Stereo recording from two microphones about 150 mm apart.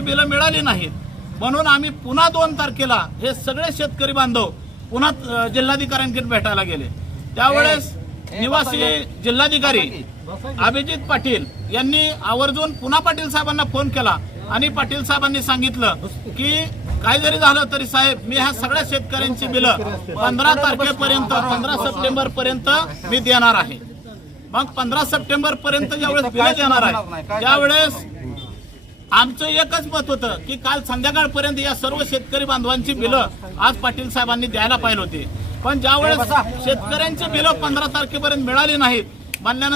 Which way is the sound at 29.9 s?
10° left (ahead or behind).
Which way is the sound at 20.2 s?
5° left (ahead or behind).